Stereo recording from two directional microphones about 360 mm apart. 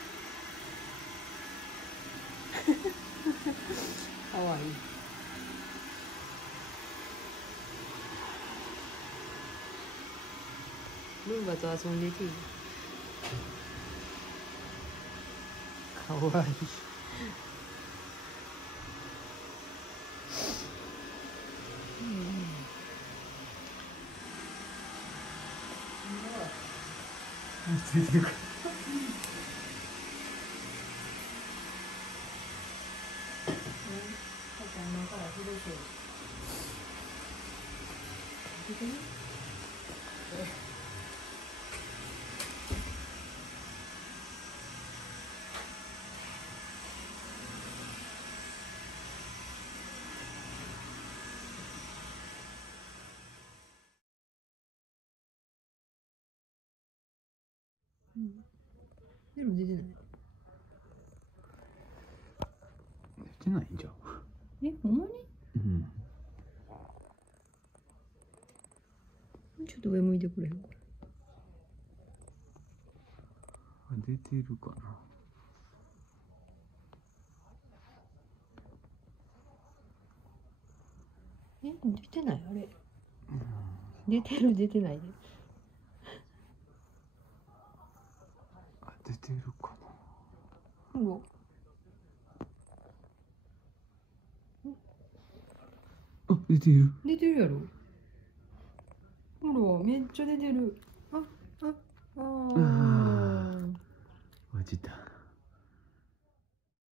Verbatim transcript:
How are you? Numvaと遊んでていい。かわいい。ついてるか。うん、でも出てない。出てないんじゃん。え、ほんまに？うん。ちょっと上向いてくれへんか。出てるかな。え、出てないあれ。うん、出てる出てないで。出てるかな。うわ。あ、出てる。出てるやろ。ほら、めっちゃ出てる。あ、あ、ああ。落ちた。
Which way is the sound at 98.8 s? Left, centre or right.
Left.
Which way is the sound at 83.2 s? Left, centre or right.
Centre.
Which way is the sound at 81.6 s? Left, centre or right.
Centre.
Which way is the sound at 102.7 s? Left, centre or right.
Right.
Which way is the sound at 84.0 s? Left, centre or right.
Centre.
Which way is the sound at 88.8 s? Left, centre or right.
Centre.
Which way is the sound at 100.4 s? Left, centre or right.
Right.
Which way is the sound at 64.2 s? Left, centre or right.
Centre.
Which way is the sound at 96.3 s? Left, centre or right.
Centre.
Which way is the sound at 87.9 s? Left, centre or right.
Centre.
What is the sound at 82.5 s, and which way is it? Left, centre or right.
Speech, left.